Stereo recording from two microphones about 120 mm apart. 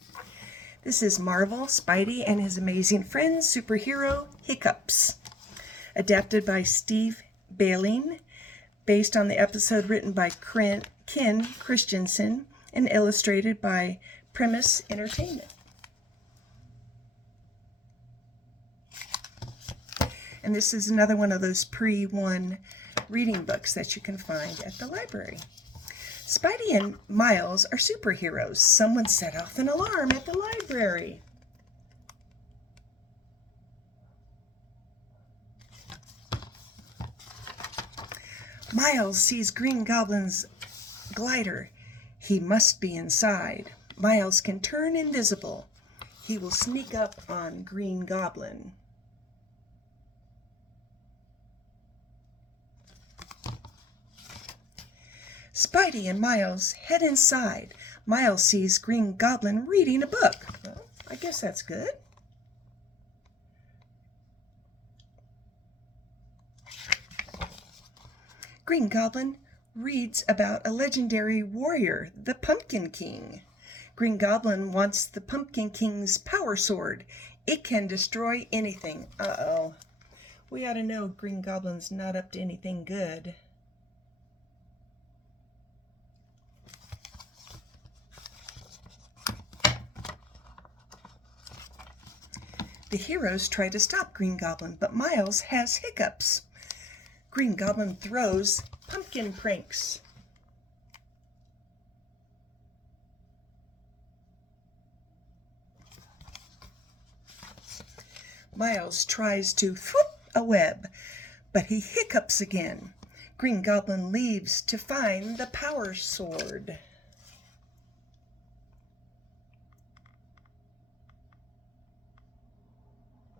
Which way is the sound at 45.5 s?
40° left (ahead or behind).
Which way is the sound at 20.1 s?
20° right (ahead or behind).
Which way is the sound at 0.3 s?
20° right (ahead or behind).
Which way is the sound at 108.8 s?
20° right (ahead or behind).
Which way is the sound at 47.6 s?
30° right (ahead or behind).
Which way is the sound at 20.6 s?
20° right (ahead or behind).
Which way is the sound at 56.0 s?
20° right (ahead or behind).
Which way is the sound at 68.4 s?
20° right (ahead or behind).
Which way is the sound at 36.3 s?
40° left (ahead or behind).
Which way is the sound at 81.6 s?
50° left (ahead or behind).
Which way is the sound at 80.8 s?
60° left (ahead or behind).